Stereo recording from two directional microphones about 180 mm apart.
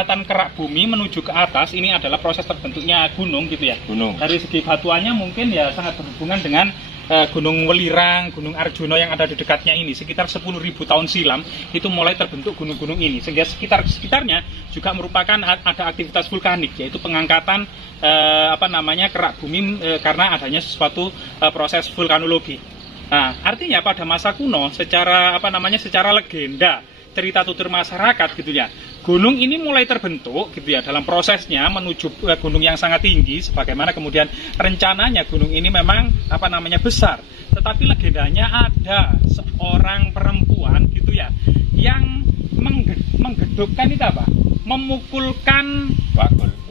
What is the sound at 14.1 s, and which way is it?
A man's voice, 20° left (ahead or behind).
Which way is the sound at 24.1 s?
15° left (ahead or behind).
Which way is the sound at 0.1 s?
15° left (ahead or behind).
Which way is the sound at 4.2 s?
20° left (ahead or behind).